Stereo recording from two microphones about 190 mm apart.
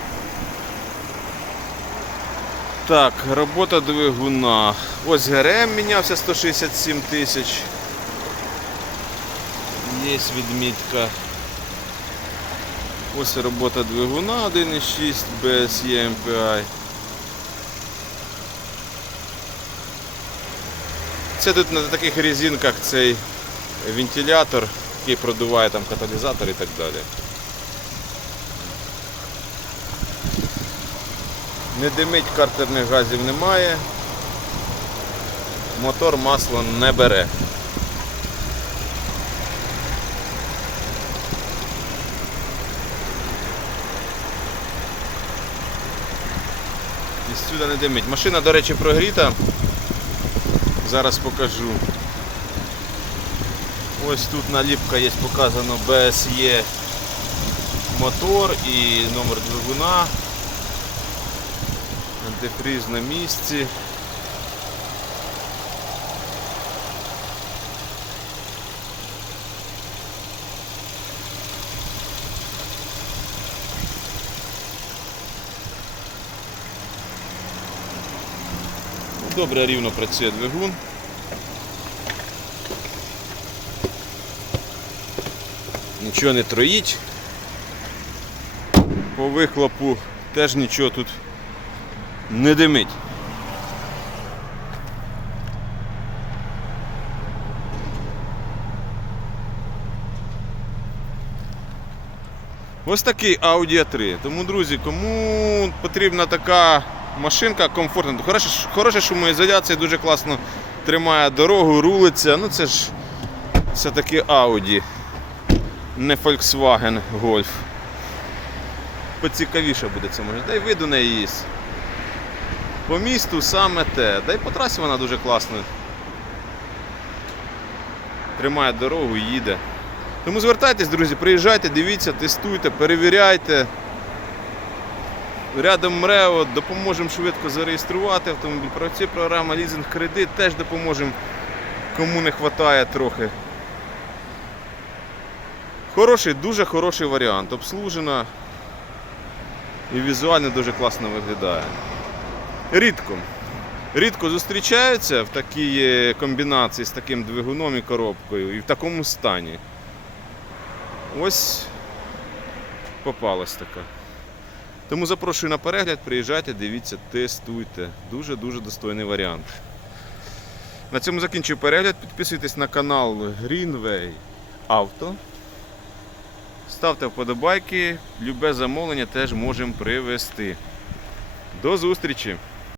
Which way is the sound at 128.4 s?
Centre (ahead or behind).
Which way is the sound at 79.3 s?
45° right (ahead or behind).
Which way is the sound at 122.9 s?
Centre (ahead or behind).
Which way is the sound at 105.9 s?
10° right (ahead or behind).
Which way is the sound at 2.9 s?
Centre (ahead or behind).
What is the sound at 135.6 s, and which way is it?
Speech, centre (ahead or behind).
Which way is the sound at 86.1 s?
25° right (ahead or behind).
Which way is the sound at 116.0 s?
5° right (ahead or behind).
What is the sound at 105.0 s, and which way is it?
Speech, 45° left (ahead or behind).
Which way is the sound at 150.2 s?
5° left (ahead or behind).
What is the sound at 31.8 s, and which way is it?
Speech, 15° left (ahead or behind).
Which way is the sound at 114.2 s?
5° right (ahead or behind).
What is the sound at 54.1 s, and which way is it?
Speech, 5° left (ahead or behind).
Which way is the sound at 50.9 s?
15° right (ahead or behind).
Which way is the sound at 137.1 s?
Centre (ahead or behind).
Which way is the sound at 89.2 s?
10° right (ahead or behind).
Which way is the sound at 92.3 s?
Centre (ahead or behind).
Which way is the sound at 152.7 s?
5° left (ahead or behind).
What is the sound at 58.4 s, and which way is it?
Speech, 10° left (ahead or behind).